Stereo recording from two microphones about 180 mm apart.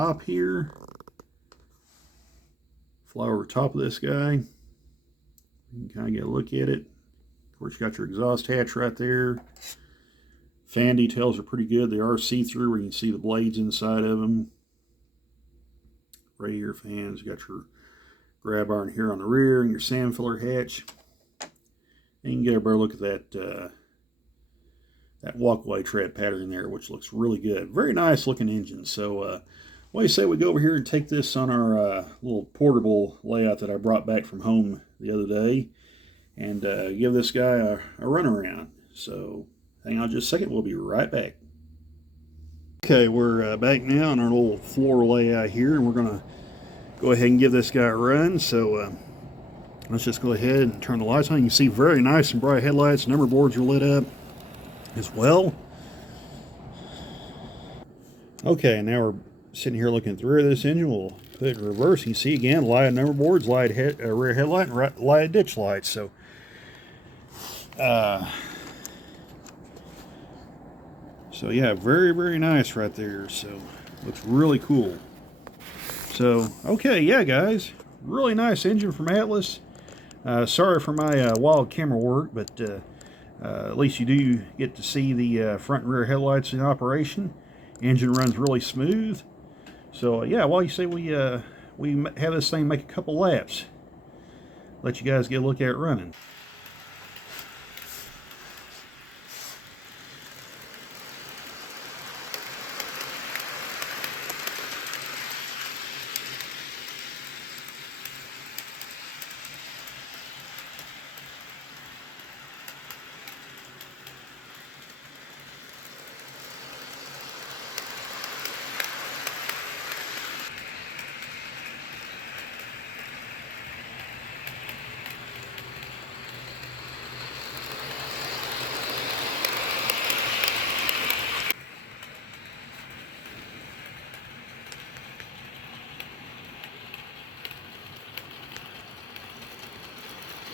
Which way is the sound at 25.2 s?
25° right (ahead or behind).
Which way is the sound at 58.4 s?
30° right (ahead or behind).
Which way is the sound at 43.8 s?
15° left (ahead or behind).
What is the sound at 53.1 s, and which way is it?
Speech, centre (ahead or behind).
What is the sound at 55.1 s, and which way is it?
Speech, 10° left (ahead or behind).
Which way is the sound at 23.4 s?
25° right (ahead or behind).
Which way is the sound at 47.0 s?
10° left (ahead or behind).